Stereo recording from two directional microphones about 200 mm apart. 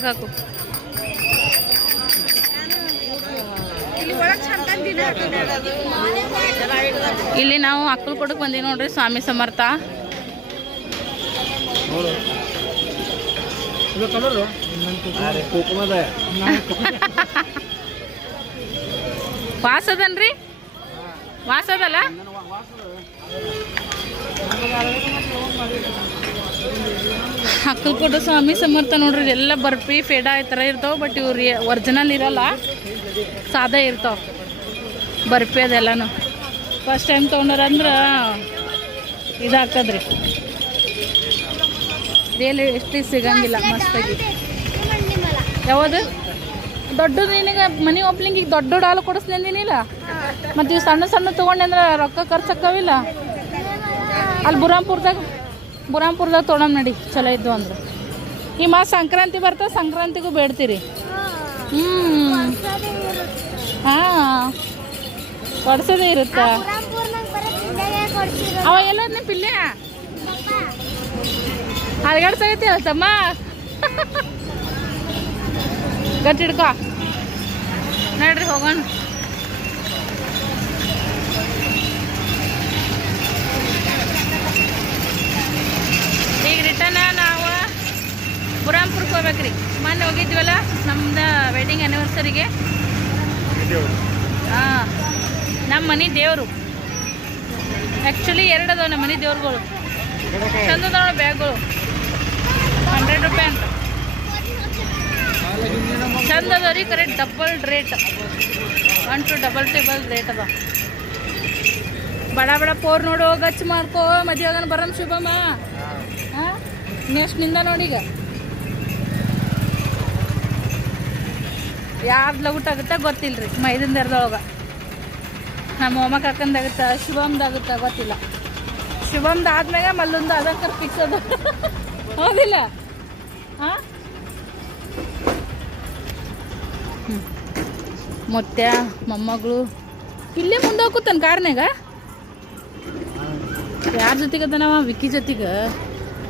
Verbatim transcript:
काकू ಇಲ್ಲಿ ನಾವು ಅಕ್ಕಲಕೋಟಕ್ಕೆ ಬಂದೀವಿ ನೋಡ್ರಿ. ಸ್ವಾಮಿ ಸಮರ್ಥ ವಾಸದನ್ರಿ ವಾಸದಲ್ಲ ಅಕ್ಕಲಕೋಟ ಸ್ವಾಮಿ ಸಮರ್ಥ ನೋಡ್ರಿ. ಎಲ್ಲ ಬರ್ಫಿ ಫೇಡಾ ಈ ಥರ ಇರ್ತಾವೆ, ಬಟ್ ಇವ್ರು ಒರಿಜಿನಲ್ ಇರಲ್ಲ, ಸಾದಾ ಇರ್ತಾವೆ ಬರ್ಫಿ ಅದೆಲ್ಲನು. ಫಸ್ಟ್ ಟೈಮ್ ತೊಗೊಂಡ್ರಂದ್ರೆ ಇದಾಗ್ತದ್ರಿ, ಡೇಲಿ ಎಷ್ಟು ಸಿಗಂಗಿಲ್ಲ. ಮಸ್ತಾಗಿ ಯಾವುದು ದೊಡ್ಡದು ನಿನಗೆ ಮನೆ ಓಪ್ಲಿಂಗಿಗೆ ದೊಡ್ಡ ದೊಡ್ಡ ಹಾಲು ಕೊಡಿಸ್ನೇನಿಲ್ಲ, ಮತ್ತು ಇವು ಸಣ್ಣ ಸಣ್ಣ ತೊಗೊಂಡೆ ಅಂದ್ರೆ ರೊಕ್ಕ ಖರ್ಚಕ್ಕವಿಲ್ಲ. ಅಲ್ಲಿ ಬುರಾಂಪುರದಾಗ ಬುರಾಂಪುರದಾಗ ತೊಗೊಂಡು ನಡಿ, ಚಲೋ ಇದ್ದು ಅಂದ್ರೆ. ಈ ಮಾಸ ಸಂಕ್ರಾಂತಿ ಬರ್ತದೆ, ಸಂಕ್ರಾಂತಿಗೂ ಬೇಡ್ತೀರಿ. ಹ್ಞೂ ಹಾಂ ಕೊಡ್ಸೋದೇ ಇರುತ್ತಾ. ಅವ ಎಲ್ಲೋದ್ನ ಪಿಲ್ಲೆ ಅರ್ಗಾಡ್ ಸಗತಿ ತಮ್ಮ ಗಟ್ಟಿ ಹಿಡ್ಕೊ ನೋಡ್ರಿ ಹೋಗೋಣ. ಈಗ ರಿಟರ್ನ್ ನಾವು ಬುರಾಂಪುರಕ್ಕೆ ಹೋಗ್ಬೇಕ್ರಿ. ಮೊನ್ನೆ ಹೋಗಿದ್ವಲ್ಲ ನಮ್ದು ವೆಡ್ಡಿಂಗ್ ಆ್ಯನಿವರ್ಸರಿಗೆ. ಹಾಂ ನಮ್ಮ ಮನೆ ದೇವರು ಆ್ಯಕ್ಚುಲಿ ಎರಡು ಅದಾವ ನಮ್ಮ ಮನೆ ದೇವ್ರುಗಳು. ಚಂದದ ನೋಡಿ ಬ್ಯಾಗ್ಗಳು, ಹಂಡ್ರೆಡ್ ರೂಪಾಯಿ ಅಂತ ಚಂದ ಅದ ರೀ. Correct double rate, one to double table rate ಅದ. ಬಡ ಬಡ ಪೋರ್ ನೋಡು, ಗಚ್ಚು ಮಾಡ್ಕೋ, ಮದುವೆ ಆಗೋಣ ಬರಮ್ ಶುಭಮ್ಮ. ಹಾಂ ನೆಕ್ಸ್ಟ್ನಿಂದ ನೋಡಿ ಈಗ ಯಾವ್ದು ಲಗುಟ್ ಆಗುತ್ತೆ ಗೊತ್ತಿಲ್ಲ ರೀ. ಮೈದಿಂದರ್ದೊಳಗೆ ನಮ್ಮ ಹೋಮ ಕಾಕಂದಾಗುತ್ತೆ, ಶುಭಮ್ದಾಗುತ್ತೆ ಗೊತ್ತಿಲ್ಲ. ಶುಭಮ್ದು ಆದ್ಮ್ಯಾಗ ಮಲ್ಲೊಂದು ಅದಕ್ಕೆ ಫಿಕ್ಸ್ ಅದು ಹೌದಿಲ್ಲ. ಹಾಂ ಹ್ಞೂ ಮುತ್ಯ ಮೊಮ್ಮಗಳು ಇಲ್ಲೇ ಮುಂದೆ ಹೋಗ್ತಾನ ಕಾರ್ನಾಗ. ಯಾರ ಜೊತೆಗೆ ಅದ ನಾವು ವಿಕ್ಕಿ ಜೊತೆಗೆ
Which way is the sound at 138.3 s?
15° left (ahead or behind).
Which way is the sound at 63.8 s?
25° right (ahead or behind).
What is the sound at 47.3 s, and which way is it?
A woman's voice, 65° right (ahead or behind).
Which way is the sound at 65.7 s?
25° right (ahead or behind).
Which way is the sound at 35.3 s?
20° left (ahead or behind).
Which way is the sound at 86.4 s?
5° right (ahead or behind).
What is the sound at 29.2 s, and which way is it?
Speech, 25° left (ahead or behind).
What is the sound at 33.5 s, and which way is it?
Speech, 25° left (ahead or behind).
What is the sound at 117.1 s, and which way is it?
Speech, 25° left (ahead or behind).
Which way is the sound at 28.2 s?
50° left (ahead or behind).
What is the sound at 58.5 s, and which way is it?
A woman's voice, 25° right (ahead or behind).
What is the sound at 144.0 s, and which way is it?
Speech, 20° left (ahead or behind).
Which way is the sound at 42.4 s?
Centre (ahead or behind).